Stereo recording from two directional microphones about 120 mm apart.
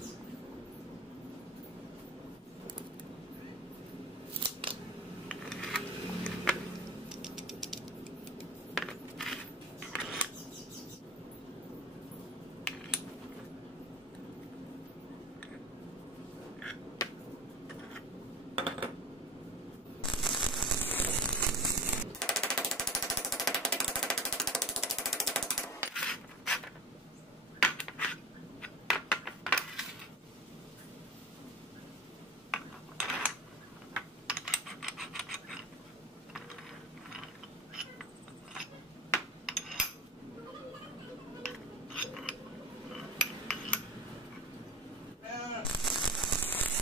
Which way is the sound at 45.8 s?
Centre (ahead or behind).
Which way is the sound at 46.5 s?
15° left (ahead or behind).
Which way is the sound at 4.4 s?
45° right (ahead or behind).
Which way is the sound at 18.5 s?
50° right (ahead or behind).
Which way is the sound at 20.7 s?
15° left (ahead or behind).